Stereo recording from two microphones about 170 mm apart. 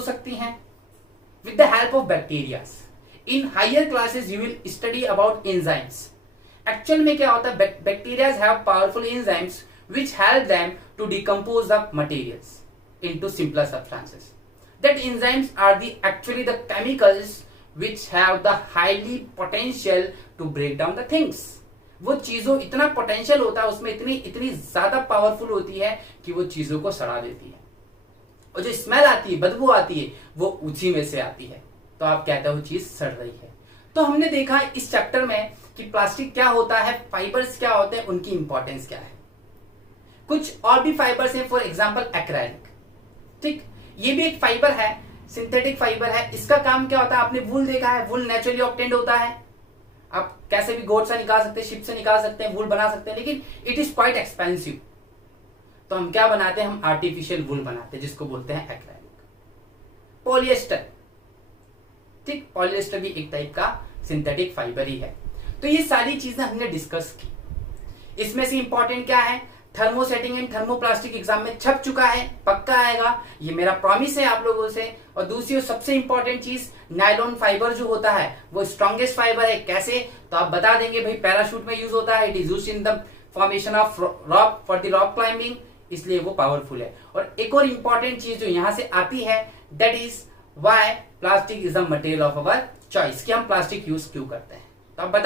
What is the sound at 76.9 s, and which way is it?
Speech, 15° right (ahead or behind).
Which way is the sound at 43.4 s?
15° right (ahead or behind).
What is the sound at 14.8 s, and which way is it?
A woman's voice, 15° right (ahead or behind).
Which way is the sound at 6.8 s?
15° right (ahead or behind).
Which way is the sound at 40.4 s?
15° right (ahead or behind).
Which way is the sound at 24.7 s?
15° right (ahead or behind).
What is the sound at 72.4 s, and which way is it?
A woman's voice, 15° right (ahead or behind).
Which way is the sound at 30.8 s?
15° right (ahead or behind).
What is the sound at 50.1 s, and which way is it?
Speech, 15° right (ahead or behind).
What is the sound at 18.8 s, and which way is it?
A woman's voice, 15° right (ahead or behind).